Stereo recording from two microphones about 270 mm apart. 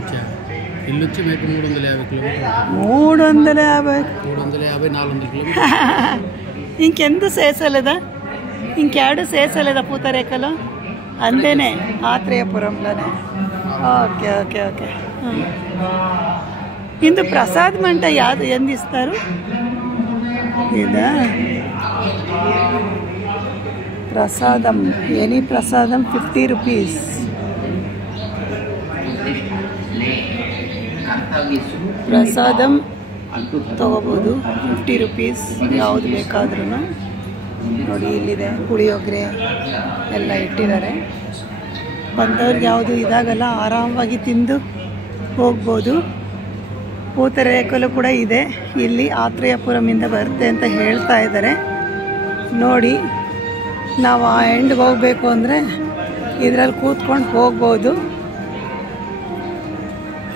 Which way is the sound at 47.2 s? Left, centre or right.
Centre.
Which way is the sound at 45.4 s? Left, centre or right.
Centre.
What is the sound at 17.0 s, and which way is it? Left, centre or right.
A woman's voice, centre.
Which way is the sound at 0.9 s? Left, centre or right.
Left.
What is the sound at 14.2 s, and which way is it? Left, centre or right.
A woman's voice, centre.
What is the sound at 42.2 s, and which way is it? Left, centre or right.
A man's voice, centre.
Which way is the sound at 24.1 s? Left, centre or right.
Centre.